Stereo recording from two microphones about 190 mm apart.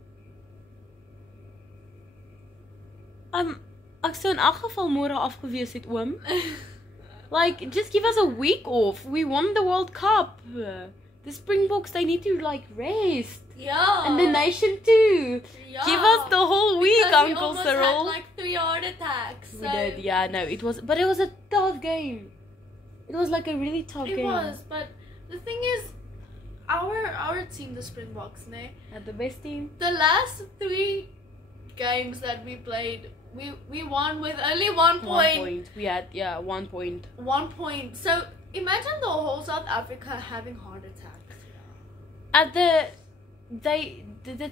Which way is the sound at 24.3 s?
25° right (ahead or behind).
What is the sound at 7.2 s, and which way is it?
A woman's voice, centre (ahead or behind).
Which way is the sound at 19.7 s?
Centre (ahead or behind).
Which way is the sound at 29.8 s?
25° right (ahead or behind).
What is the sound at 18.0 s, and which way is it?
A woman's voice, 25° right (ahead or behind).